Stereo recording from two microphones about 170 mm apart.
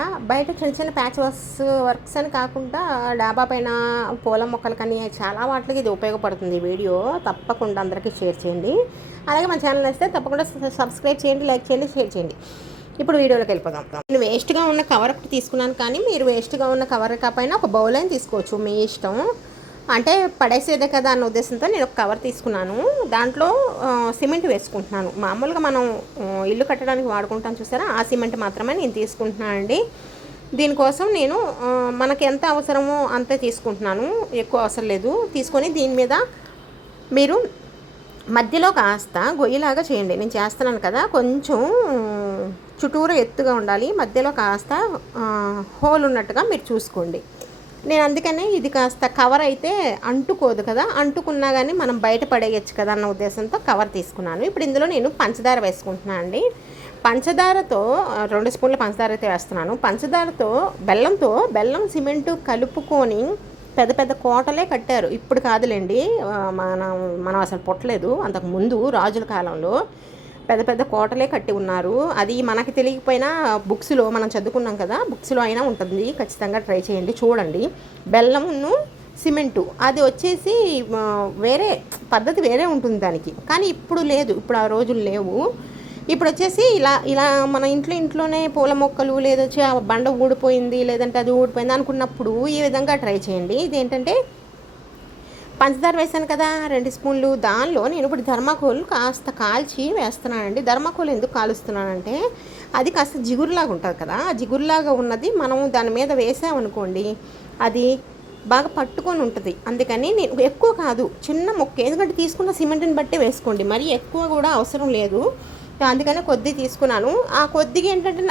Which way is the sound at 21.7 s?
5° right (ahead or behind).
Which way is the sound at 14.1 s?
25° right (ahead or behind).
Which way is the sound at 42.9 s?
Centre (ahead or behind).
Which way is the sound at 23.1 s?
5° right (ahead or behind).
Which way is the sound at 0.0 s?
15° right (ahead or behind).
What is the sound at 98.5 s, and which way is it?
A woman's voice, 10° left (ahead or behind).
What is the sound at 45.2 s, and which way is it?
A woman's voice, 15° left (ahead or behind).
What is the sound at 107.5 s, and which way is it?
A woman's voice, 10° right (ahead or behind).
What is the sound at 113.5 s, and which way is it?
A woman's voice, 30° right (ahead or behind).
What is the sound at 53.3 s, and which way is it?
A woman's voice, centre (ahead or behind).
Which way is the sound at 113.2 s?
15° right (ahead or behind).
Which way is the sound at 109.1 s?
10° left (ahead or behind).